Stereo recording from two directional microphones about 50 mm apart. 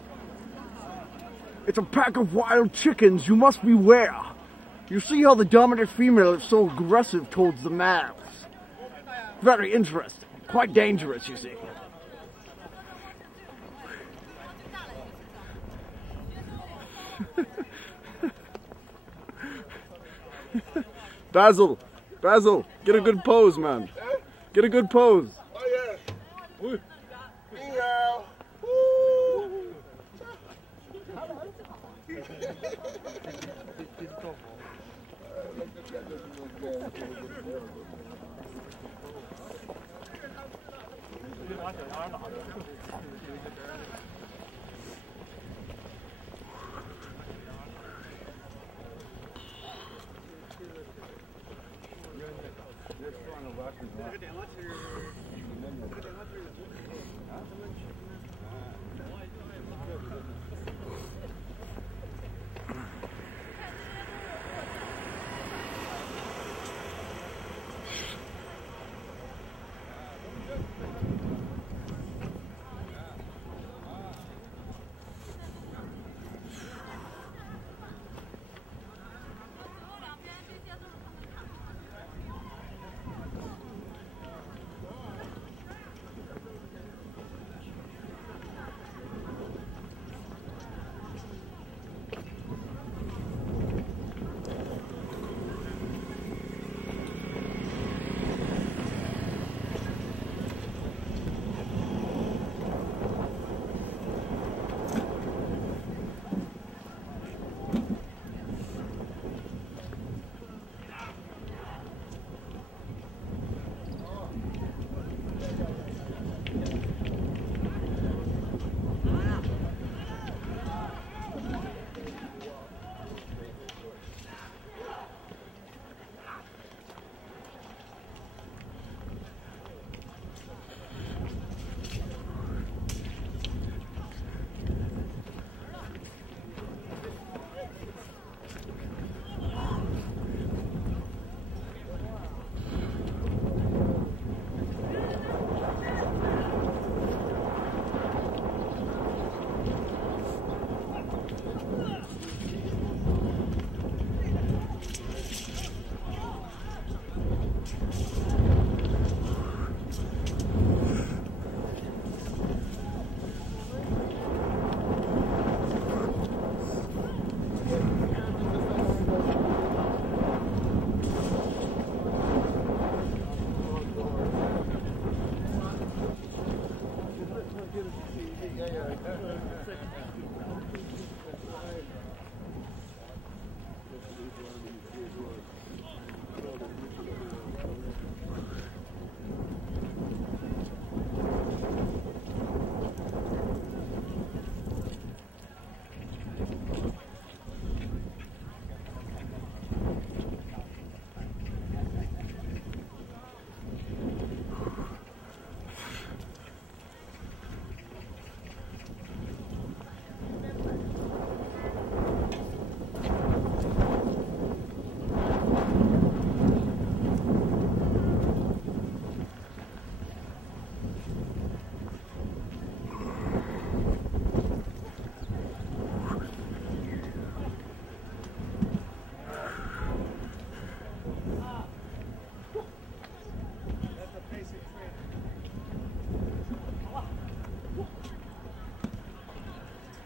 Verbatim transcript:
It's a pack of wild chickens, you must beware. You see how the dominant female is so aggressive towards the males. Very interesting. Quite dangerous, you see. Basil, Basil, get a good pose, man. Get a good pose. Oh yeah. Meow.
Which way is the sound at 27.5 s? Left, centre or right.
Centre.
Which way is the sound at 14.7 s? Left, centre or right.
Centre.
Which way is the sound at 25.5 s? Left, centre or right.
Centre.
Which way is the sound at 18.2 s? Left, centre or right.
Left.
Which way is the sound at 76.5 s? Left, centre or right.
Centre.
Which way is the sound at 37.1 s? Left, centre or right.
Left.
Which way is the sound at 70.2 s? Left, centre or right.
Centre.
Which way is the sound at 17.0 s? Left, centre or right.
Left.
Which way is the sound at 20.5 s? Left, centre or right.
Left.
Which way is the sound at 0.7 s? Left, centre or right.
Right.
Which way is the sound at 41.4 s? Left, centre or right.
Left.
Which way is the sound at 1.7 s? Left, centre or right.
Left.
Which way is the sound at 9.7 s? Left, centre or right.
Left.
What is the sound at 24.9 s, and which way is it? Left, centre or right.
Speech, centre.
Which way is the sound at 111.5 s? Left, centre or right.
Centre.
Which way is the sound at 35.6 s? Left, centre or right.
Centre.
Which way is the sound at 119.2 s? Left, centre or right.
Centre.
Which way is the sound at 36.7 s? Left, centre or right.
Centre.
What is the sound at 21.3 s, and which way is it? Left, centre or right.
Speech, left.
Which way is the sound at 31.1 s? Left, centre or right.
Centre.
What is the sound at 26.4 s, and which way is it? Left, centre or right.
Chop, centre.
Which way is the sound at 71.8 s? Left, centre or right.
Centre.